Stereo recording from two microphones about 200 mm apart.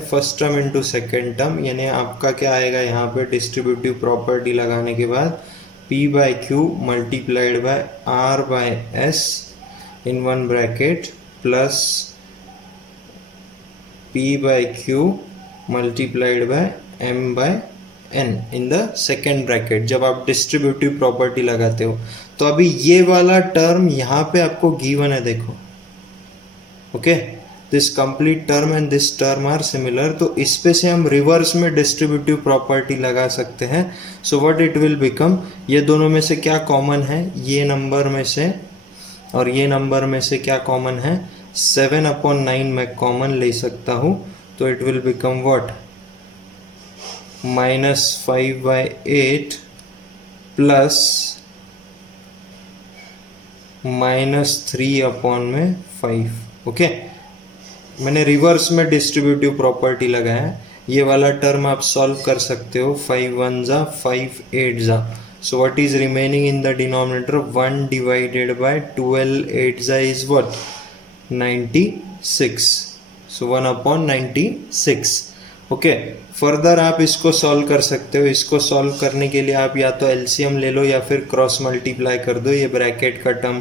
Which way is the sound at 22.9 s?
30° left (ahead or behind).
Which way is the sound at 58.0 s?
30° left (ahead or behind).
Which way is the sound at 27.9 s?
30° left (ahead or behind).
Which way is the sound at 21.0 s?
25° left (ahead or behind).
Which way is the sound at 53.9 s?
30° left (ahead or behind).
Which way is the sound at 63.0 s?
30° left (ahead or behind).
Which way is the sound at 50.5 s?
30° left (ahead or behind).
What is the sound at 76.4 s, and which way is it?
Speech, 30° left (ahead or behind).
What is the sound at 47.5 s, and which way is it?
Speech, 30° left (ahead or behind).